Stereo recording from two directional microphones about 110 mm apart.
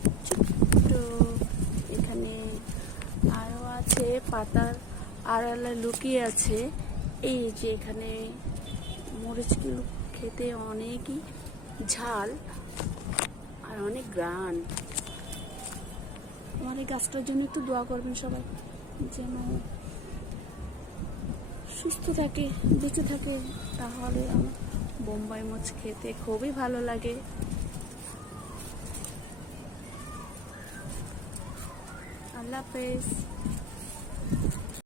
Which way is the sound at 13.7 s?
5° right (ahead or behind).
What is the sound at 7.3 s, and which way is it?
Speech, 20° left (ahead or behind).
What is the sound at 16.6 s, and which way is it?
Speech, 60° right (ahead or behind).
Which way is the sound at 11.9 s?
Centre (ahead or behind).